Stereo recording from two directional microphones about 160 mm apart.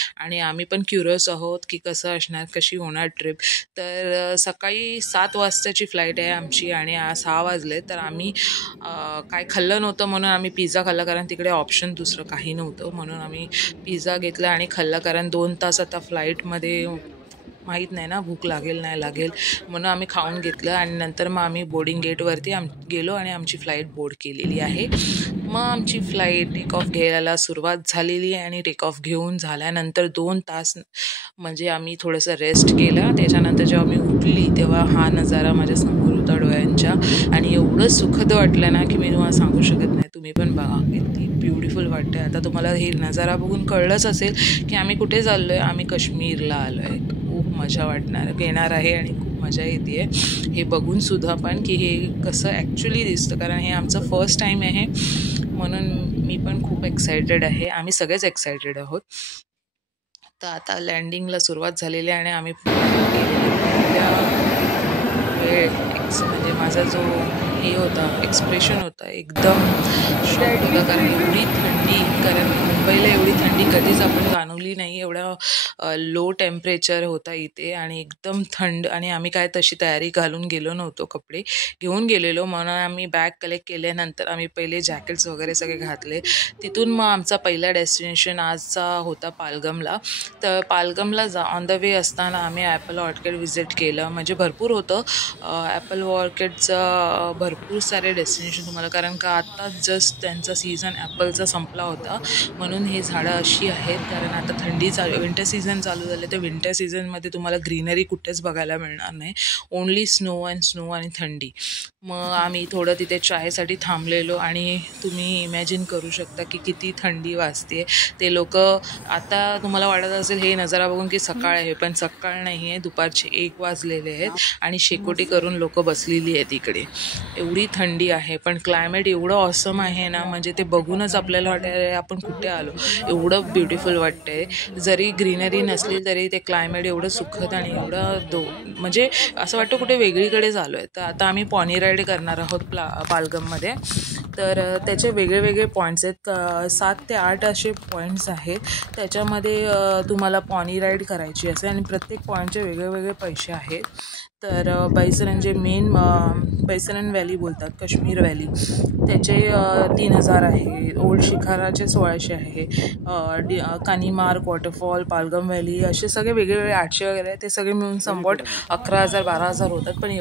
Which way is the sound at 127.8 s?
20° right (ahead or behind).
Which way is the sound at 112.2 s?
15° right (ahead or behind).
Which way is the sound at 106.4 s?
20° right (ahead or behind).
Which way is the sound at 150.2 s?
25° right (ahead or behind).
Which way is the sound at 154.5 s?
35° right (ahead or behind).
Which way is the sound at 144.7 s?
25° right (ahead or behind).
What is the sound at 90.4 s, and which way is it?
A woman's voice, 15° right (ahead or behind).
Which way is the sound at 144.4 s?
15° right (ahead or behind).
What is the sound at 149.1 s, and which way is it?
Speech, 35° right (ahead or behind).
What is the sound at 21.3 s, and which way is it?
Speech, 20° right (ahead or behind).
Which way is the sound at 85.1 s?
20° right (ahead or behind).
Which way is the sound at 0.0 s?
25° right (ahead or behind).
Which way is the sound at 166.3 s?
15° right (ahead or behind).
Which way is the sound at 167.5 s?
25° right (ahead or behind).